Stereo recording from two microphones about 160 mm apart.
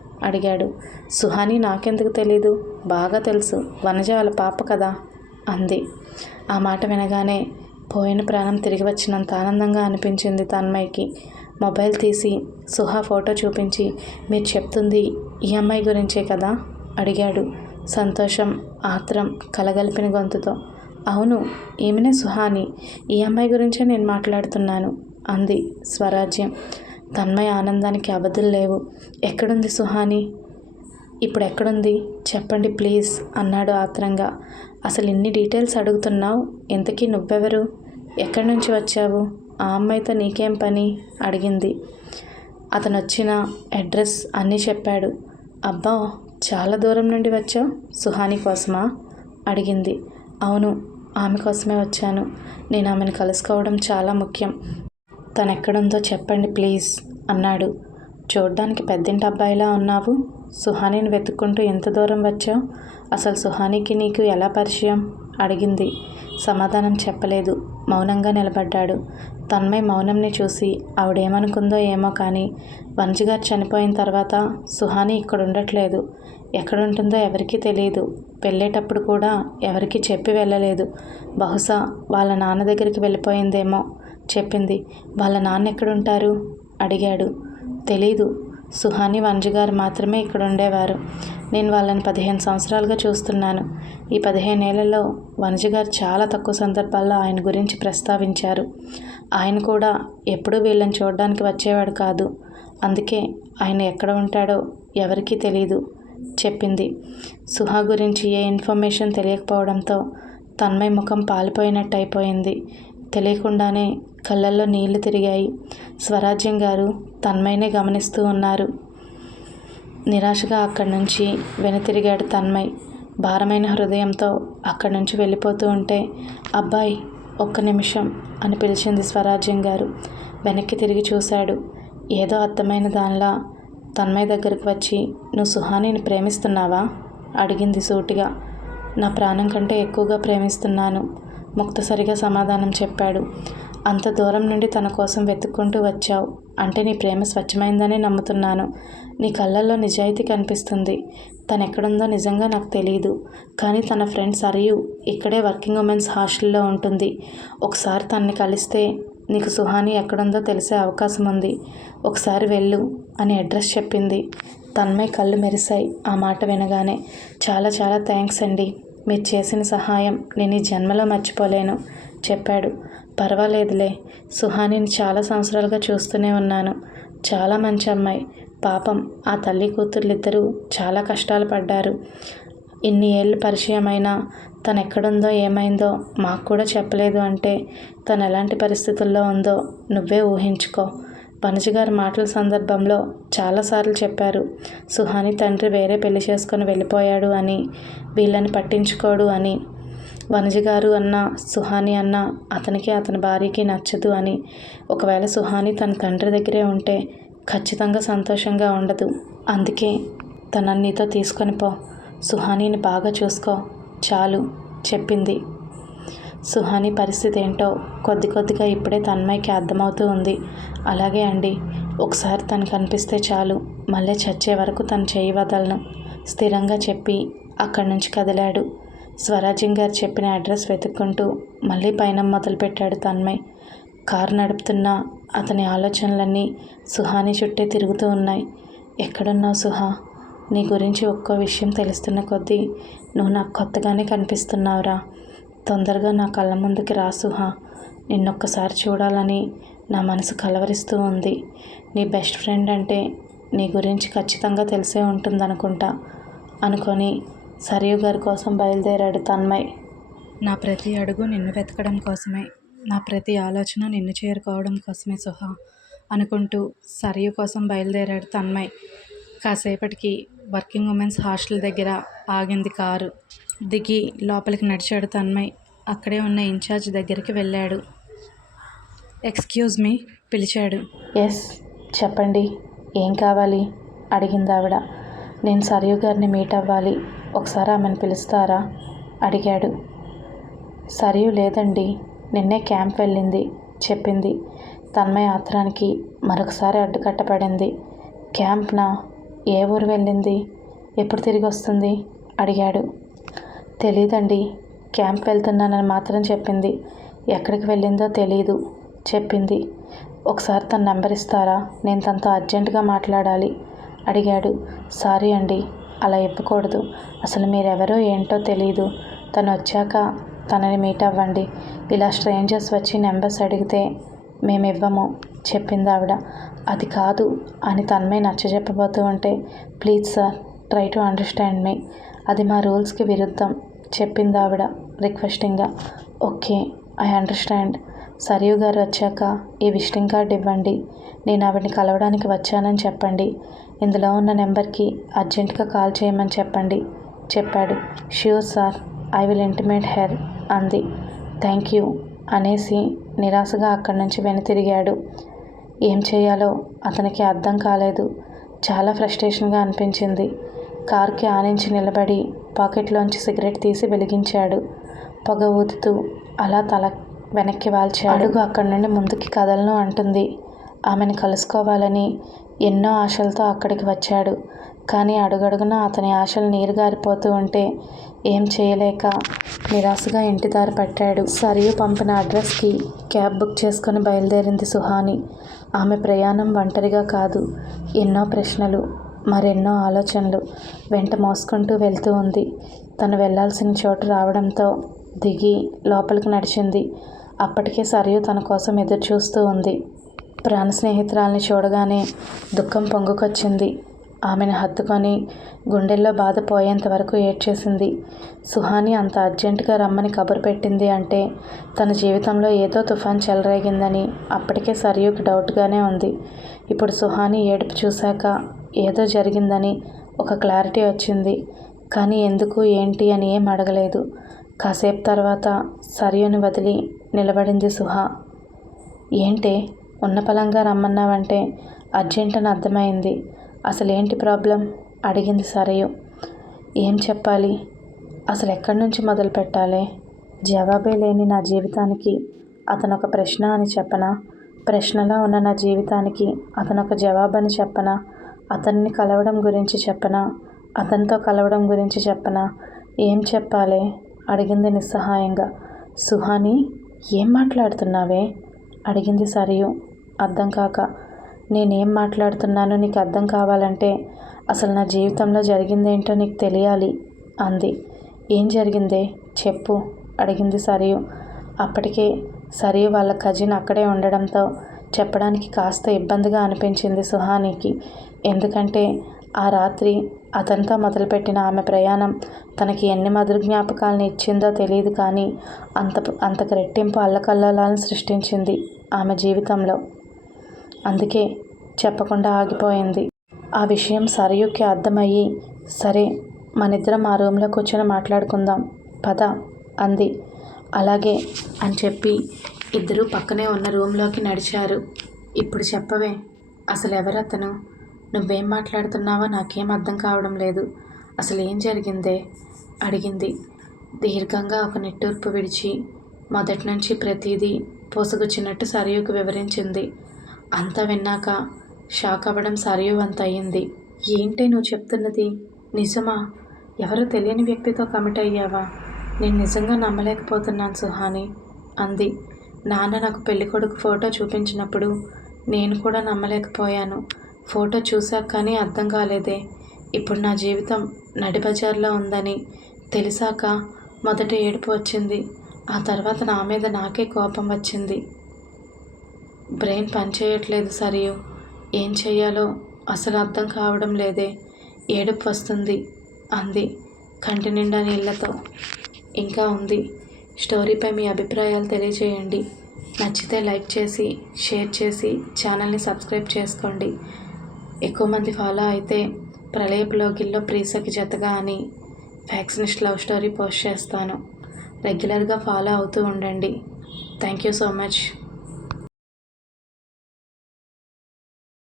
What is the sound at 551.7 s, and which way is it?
A woman's voice, 20° left (ahead or behind).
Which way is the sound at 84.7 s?
45° left (ahead or behind).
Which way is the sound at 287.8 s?
15° right (ahead or behind).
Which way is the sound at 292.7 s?
10° left (ahead or behind).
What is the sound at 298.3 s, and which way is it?
A woman's voice, 15° right (ahead or behind).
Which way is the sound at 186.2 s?
15° left (ahead or behind).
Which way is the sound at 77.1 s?
50° left (ahead or behind).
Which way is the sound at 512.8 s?
25° left (ahead or behind).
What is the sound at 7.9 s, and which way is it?
A woman's voice, 20° left (ahead or behind).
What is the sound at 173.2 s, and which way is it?
A woman's voice, 45° left (ahead or behind).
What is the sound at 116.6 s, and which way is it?
A woman's voice, 45° left (ahead or behind).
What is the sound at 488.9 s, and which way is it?
A woman's voice, 10° left (ahead or behind).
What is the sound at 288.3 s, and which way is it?
A woman's voice, 10° left (ahead or behind).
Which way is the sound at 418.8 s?
10° left (ahead or behind).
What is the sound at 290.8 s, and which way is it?
A woman's voice, 15° right (ahead or behind).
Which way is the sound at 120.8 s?
45° left (ahead or behind).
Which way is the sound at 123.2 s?
45° left (ahead or behind).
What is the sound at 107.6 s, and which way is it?
A woman's voice, 45° left (ahead or behind).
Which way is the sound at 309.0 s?
15° right (ahead or behind).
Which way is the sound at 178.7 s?
45° left (ahead or behind).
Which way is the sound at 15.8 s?
25° left (ahead or behind).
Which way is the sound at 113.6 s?
45° left (ahead or behind).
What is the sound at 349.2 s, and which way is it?
A woman's voice, 5° left (ahead or behind).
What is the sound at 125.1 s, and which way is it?
A woman's voice, 45° left (ahead or behind).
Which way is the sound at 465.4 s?
10° left (ahead or behind).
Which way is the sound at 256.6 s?
10° left (ahead or behind).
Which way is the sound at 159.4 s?
15° left (ahead or behind).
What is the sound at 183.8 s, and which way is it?
A woman's voice, 10° left (ahead or behind).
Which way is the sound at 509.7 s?
45° left (ahead or behind).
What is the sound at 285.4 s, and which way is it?
A woman's voice, 15° right (ahead or behind).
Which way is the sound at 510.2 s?
25° left (ahead or behind).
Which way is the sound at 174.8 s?
10° left (ahead or behind).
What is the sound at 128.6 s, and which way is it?
A woman's voice, 45° left (ahead or behind).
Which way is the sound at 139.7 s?
45° left (ahead or behind).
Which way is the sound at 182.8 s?
45° left (ahead or behind).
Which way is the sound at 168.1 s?
45° left (ahead or behind).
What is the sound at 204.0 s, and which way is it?
A woman's voice, 10° left (ahead or behind).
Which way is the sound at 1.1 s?
20° left (ahead or behind).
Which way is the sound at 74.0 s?
45° left (ahead or behind).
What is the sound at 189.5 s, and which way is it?
Speech, 40° left (ahead or behind).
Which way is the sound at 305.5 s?
10° left (ahead or behind).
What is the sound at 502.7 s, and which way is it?
Speech, 25° left (ahead or behind).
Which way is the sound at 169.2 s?
20° left (ahead or behind).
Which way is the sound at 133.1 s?
45° left (ahead or behind).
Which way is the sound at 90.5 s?
45° left (ahead or behind).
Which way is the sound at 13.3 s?
20° left (ahead or behind).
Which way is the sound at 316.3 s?
5° left (ahead or behind).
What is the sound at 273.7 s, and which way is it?
A woman's voice, 80° left.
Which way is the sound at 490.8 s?
10° left (ahead or behind).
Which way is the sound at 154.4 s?
45° left (ahead or behind).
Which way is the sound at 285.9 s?
10° left (ahead or behind).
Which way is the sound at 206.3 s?
45° left (ahead or behind).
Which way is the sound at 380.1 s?
20° left (ahead or behind).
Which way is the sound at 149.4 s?
45° left (ahead or behind).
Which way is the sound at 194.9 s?
15° left (ahead or behind).